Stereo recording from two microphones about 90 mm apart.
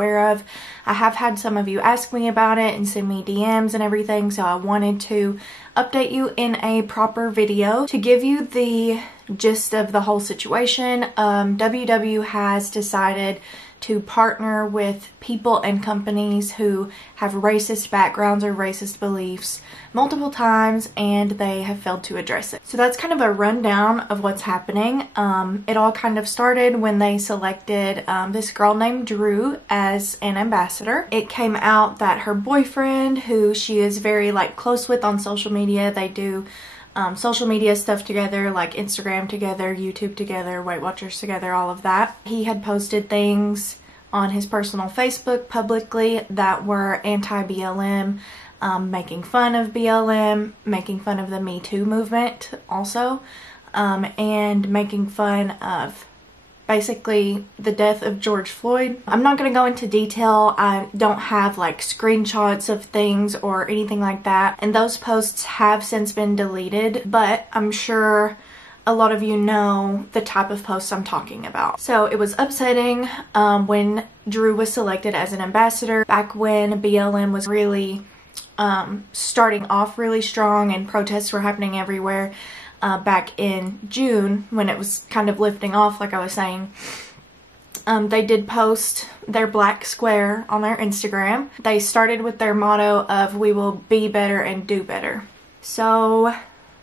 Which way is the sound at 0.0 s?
Centre (ahead or behind).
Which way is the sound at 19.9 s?
5° left (ahead or behind).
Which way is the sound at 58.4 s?
5° left (ahead or behind).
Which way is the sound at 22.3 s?
5° left (ahead or behind).